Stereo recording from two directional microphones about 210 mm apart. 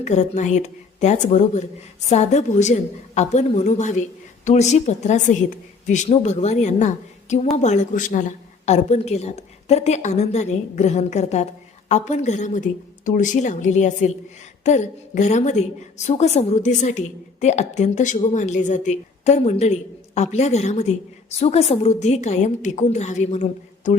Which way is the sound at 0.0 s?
35° left (ahead or behind).